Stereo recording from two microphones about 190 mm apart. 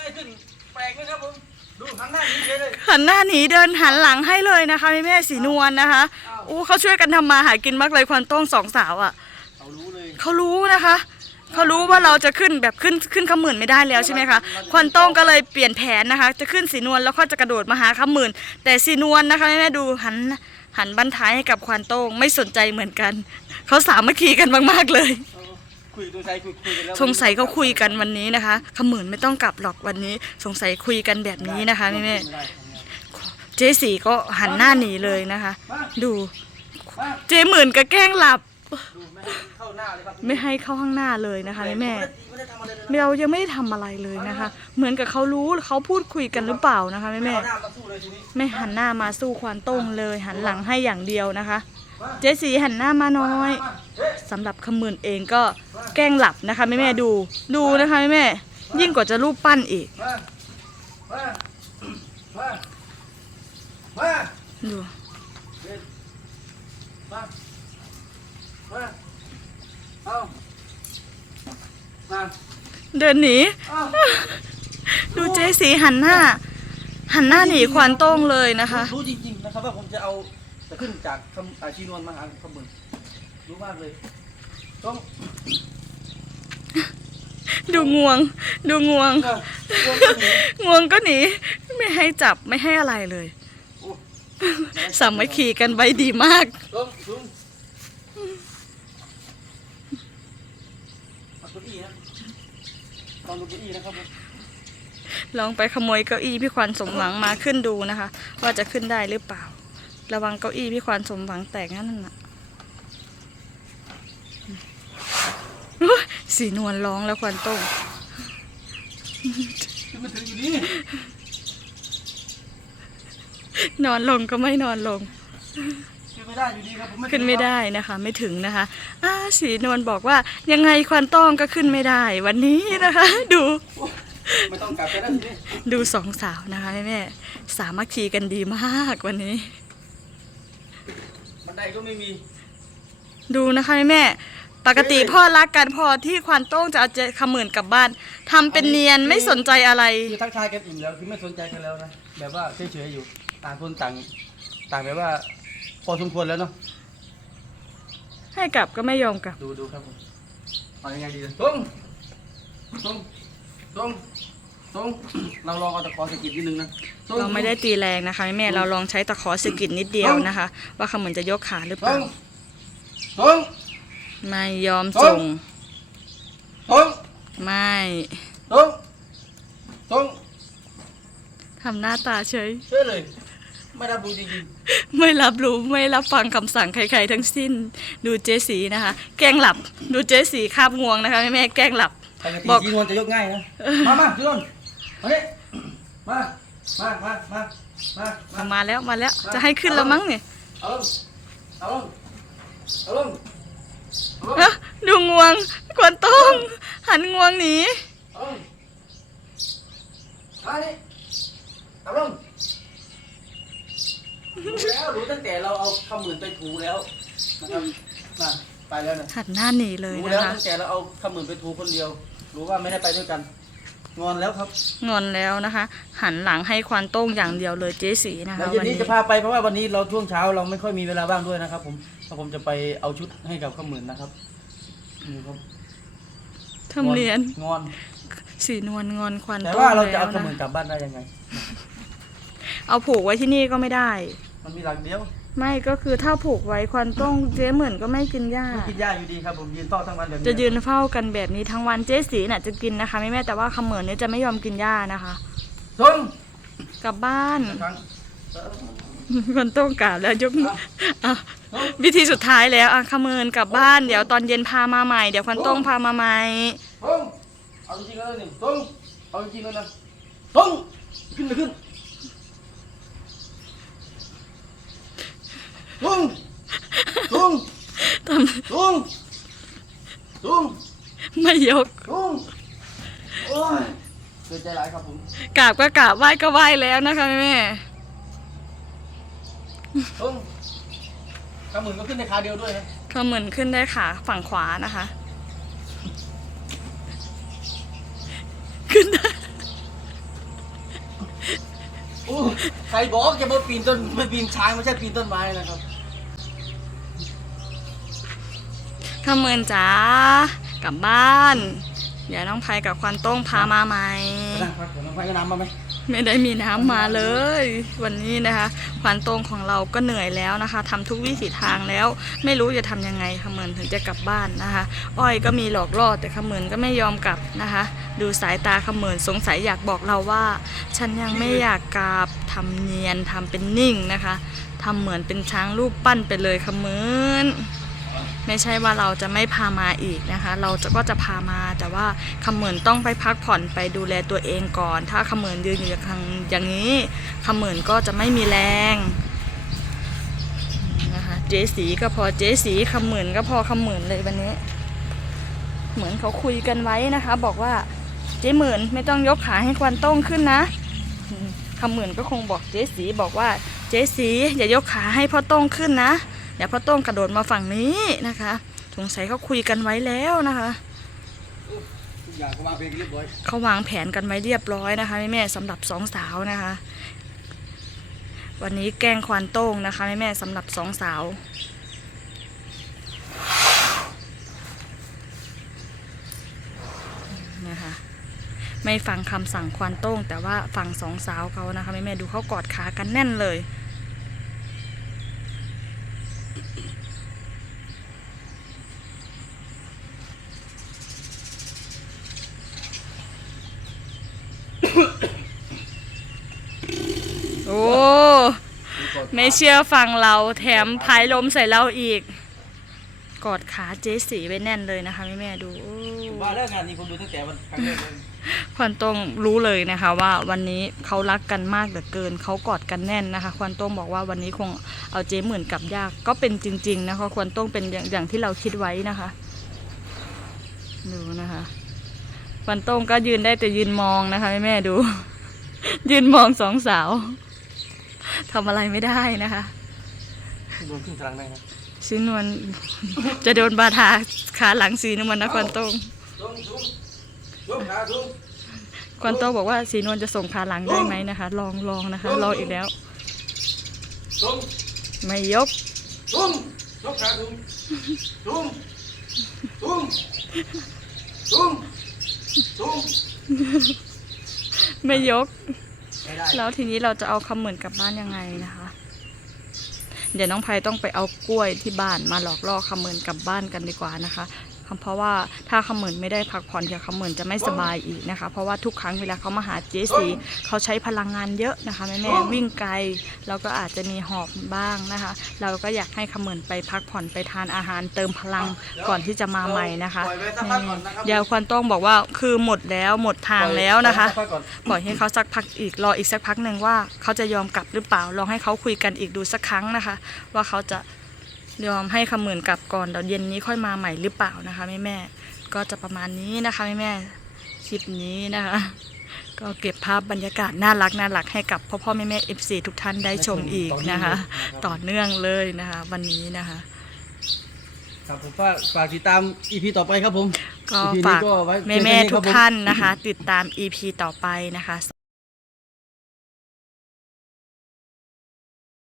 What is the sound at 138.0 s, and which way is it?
Speech, 5° left (ahead or behind).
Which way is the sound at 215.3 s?
10° left (ahead or behind).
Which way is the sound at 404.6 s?
45° left (ahead or behind).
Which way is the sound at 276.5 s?
5° right (ahead or behind).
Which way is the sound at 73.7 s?
10° left (ahead or behind).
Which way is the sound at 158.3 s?
5° left (ahead or behind).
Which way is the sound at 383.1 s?
10° right (ahead or behind).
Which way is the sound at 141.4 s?
75° right (ahead or behind).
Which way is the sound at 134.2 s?
Centre (ahead or behind).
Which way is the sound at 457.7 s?
10° left (ahead or behind).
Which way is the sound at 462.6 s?
15° left (ahead or behind).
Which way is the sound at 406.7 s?
35° right (ahead or behind).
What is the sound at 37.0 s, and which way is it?
Speech, 5° left (ahead or behind).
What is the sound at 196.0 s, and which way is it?
Speech, 10° right (ahead or behind).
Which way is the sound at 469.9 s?
5° left (ahead or behind).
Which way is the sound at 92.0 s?
5° right (ahead or behind).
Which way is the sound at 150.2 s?
15° right (ahead or behind).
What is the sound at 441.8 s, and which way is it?
Speech, 20° right (ahead or behind).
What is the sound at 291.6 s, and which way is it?
A woman's voice, centre (ahead or behind).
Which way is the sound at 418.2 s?
Centre (ahead or behind).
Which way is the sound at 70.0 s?
10° left (ahead or behind).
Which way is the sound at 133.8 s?
25° right (ahead or behind).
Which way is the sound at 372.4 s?
60° left (ahead or behind).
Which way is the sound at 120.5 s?
Centre (ahead or behind).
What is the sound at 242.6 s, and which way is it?
Speech, 10° left (ahead or behind).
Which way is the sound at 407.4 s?
Centre (ahead or behind).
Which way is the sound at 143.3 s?
5° left (ahead or behind).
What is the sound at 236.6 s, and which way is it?
Speech, 5° right (ahead or behind).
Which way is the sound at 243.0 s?
5° left (ahead or behind).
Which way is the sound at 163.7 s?
10° right (ahead or behind).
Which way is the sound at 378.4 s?
Centre (ahead or behind).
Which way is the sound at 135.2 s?
Centre (ahead or behind).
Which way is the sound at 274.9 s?
Centre (ahead or behind).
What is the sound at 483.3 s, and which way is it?
Speech, centre (ahead or behind).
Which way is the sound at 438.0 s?
10° right (ahead or behind).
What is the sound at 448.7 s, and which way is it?
Speech, 5° left (ahead or behind).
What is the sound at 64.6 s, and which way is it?
Speech, 5° right (ahead or behind).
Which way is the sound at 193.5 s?
5° right (ahead or behind).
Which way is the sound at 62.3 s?
Centre (ahead or behind).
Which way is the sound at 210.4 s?
10° left (ahead or behind).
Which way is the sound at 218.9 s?
Centre (ahead or behind).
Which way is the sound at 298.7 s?
Centre (ahead or behind).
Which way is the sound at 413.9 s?
Centre (ahead or behind).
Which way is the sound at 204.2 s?
5° right (ahead or behind).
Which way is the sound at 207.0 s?
5° right (ahead or behind).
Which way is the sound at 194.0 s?
20° right (ahead or behind).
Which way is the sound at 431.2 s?
Centre (ahead or behind).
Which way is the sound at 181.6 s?
5° right (ahead or behind).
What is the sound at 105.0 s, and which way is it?
Speech, 5° right (ahead or behind).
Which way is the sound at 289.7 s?
Centre (ahead or behind).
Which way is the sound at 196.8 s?
5° right (ahead or behind).